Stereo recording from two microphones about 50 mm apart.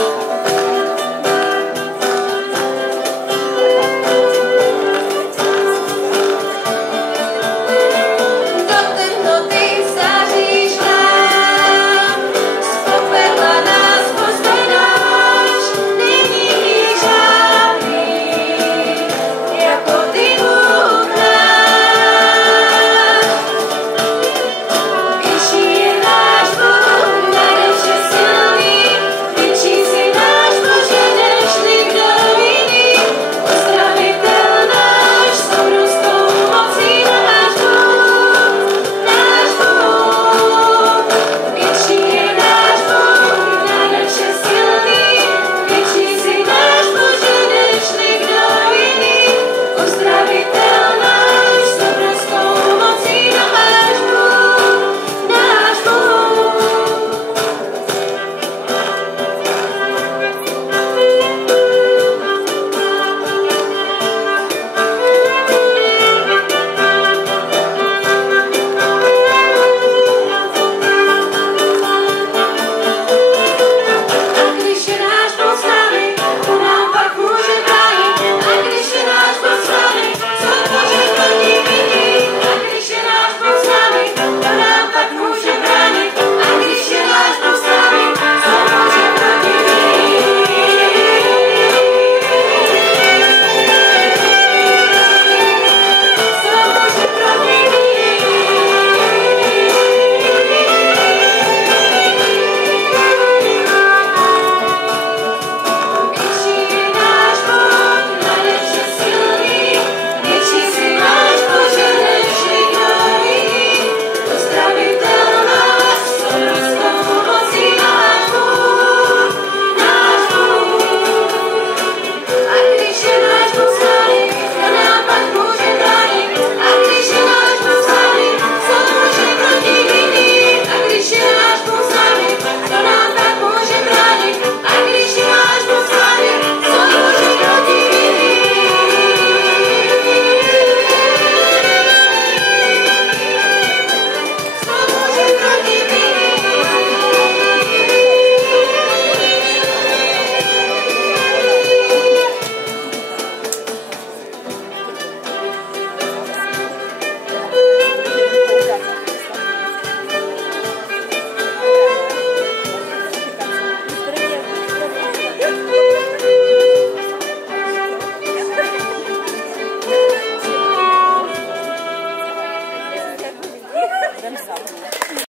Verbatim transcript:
themselves.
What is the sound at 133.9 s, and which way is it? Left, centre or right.
Music, right.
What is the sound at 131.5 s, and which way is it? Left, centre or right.
Music, right.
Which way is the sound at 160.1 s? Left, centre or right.
Right.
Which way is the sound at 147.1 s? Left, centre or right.
Right.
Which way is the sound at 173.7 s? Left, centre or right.
Right.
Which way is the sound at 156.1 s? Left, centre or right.
Right.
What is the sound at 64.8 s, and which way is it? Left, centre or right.
Music, right.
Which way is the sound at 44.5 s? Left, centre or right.
Right.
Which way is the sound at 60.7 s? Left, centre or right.
Right.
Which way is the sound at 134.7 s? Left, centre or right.
Right.